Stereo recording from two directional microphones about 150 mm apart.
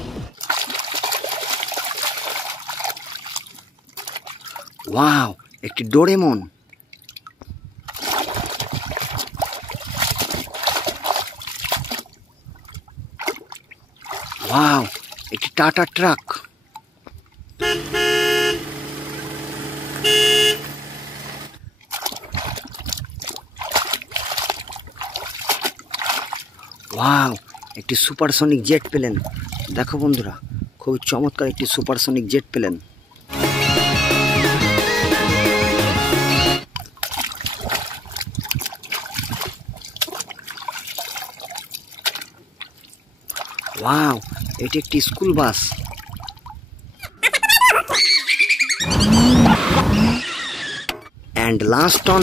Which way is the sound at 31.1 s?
Centre (ahead or behind).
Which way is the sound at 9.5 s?
40° right (ahead or behind).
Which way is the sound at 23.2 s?
30° right (ahead or behind).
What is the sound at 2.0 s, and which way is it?
Trickle, 25° right (ahead or behind).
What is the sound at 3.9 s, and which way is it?
Liquid, 30° right (ahead or behind).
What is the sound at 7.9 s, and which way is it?
Water, 30° right (ahead or behind).